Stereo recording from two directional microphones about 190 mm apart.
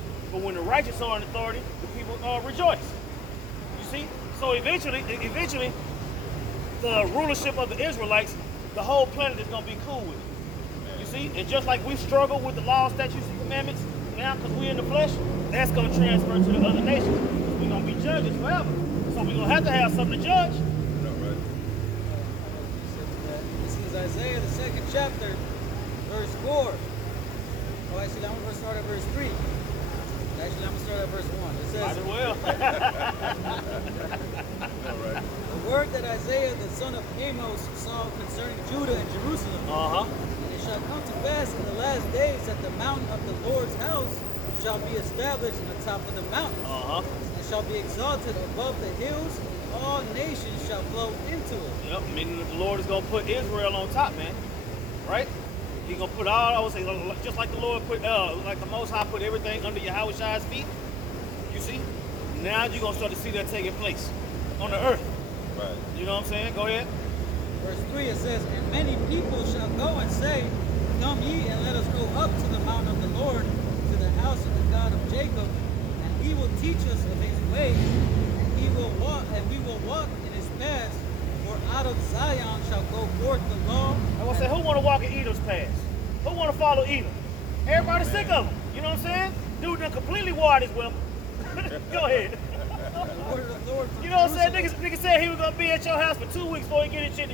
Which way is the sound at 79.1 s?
20° left (ahead or behind).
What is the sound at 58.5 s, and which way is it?
Speech, centre (ahead or behind).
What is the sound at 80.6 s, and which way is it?
Vehicle, 20° left (ahead or behind).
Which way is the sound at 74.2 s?
20° left (ahead or behind).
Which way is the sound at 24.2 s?
20° left (ahead or behind).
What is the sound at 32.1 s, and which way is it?
Speech, 5° left (ahead or behind).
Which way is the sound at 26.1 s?
20° left (ahead or behind).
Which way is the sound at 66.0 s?
Centre (ahead or behind).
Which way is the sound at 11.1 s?
Centre (ahead or behind).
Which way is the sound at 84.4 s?
5° left (ahead or behind).